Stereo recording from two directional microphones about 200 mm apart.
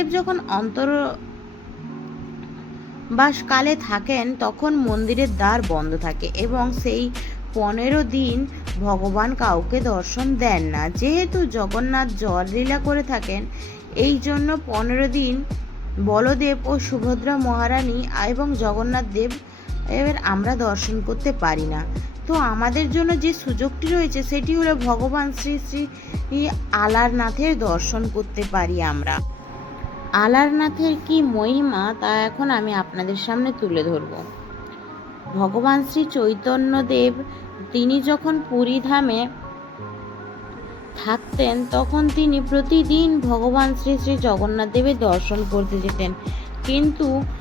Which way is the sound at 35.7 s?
20° left (ahead or behind).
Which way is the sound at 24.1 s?
15° left (ahead or behind).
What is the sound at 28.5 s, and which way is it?
Music, 10° left (ahead or behind).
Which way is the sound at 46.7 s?
Centre (ahead or behind).